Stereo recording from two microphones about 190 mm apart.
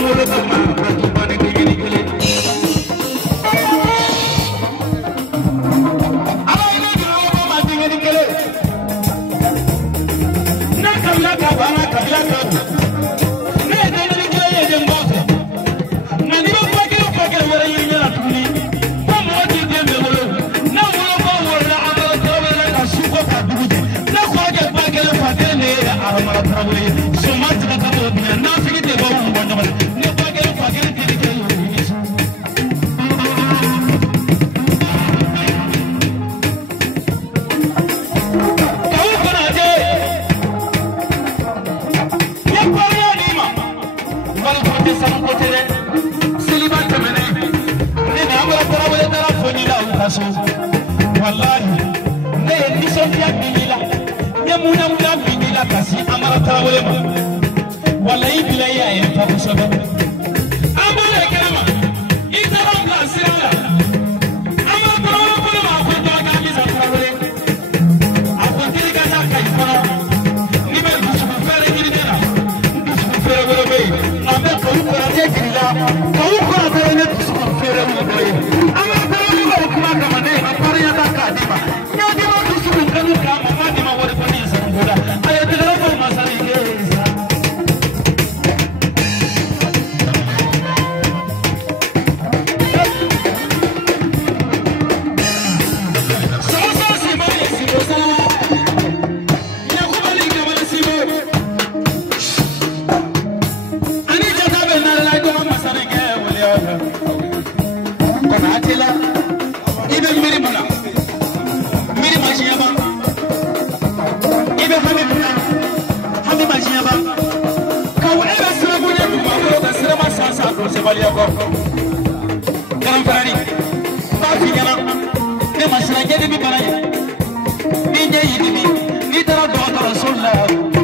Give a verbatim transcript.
Ni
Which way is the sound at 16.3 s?
55° left (ahead or behind).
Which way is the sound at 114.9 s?
50° left (ahead or behind).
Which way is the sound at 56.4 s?
40° left (ahead or behind).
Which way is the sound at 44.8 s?
45° left (ahead or behind).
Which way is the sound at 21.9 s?
50° left (ahead or behind).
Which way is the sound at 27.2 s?
50° left (ahead or behind).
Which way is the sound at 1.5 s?
55° left (ahead or behind).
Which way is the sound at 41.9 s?
45° left (ahead or behind).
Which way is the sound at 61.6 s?
50° left (ahead or behind).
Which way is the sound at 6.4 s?
55° left (ahead or behind).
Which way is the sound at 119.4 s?
60° left (ahead or behind).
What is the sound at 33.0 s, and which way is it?
Music, 50° left (ahead or behind).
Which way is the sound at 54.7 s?
50° left (ahead or behind).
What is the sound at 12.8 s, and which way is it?
Music, 45° left (ahead or behind).